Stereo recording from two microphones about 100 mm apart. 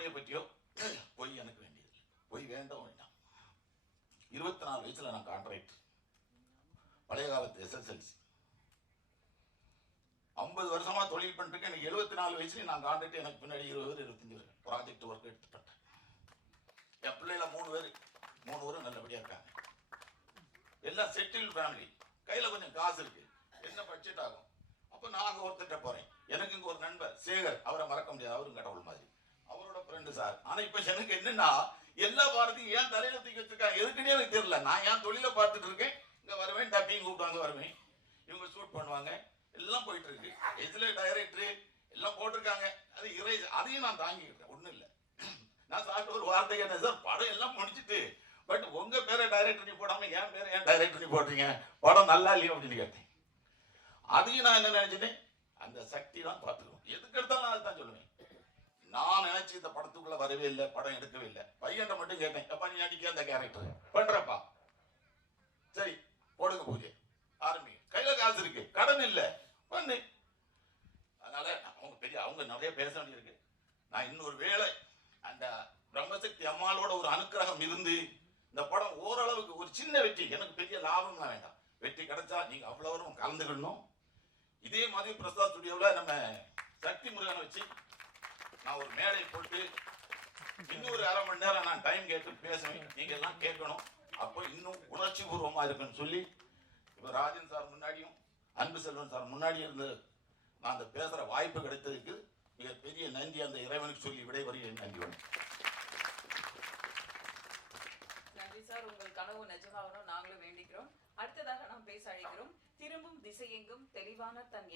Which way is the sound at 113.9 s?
25° left (ahead or behind).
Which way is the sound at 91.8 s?
20° left (ahead or behind).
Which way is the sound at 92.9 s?
20° left (ahead or behind).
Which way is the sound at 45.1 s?
20° left (ahead or behind).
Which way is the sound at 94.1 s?
5° left (ahead or behind).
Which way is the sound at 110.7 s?
35° left (ahead or behind).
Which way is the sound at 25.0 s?
20° left (ahead or behind).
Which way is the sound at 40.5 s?
20° left (ahead or behind).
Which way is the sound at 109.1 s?
20° left (ahead or behind).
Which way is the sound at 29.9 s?
20° left (ahead or behind).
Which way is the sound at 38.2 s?
20° left (ahead or behind).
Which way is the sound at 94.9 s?
20° left (ahead or behind).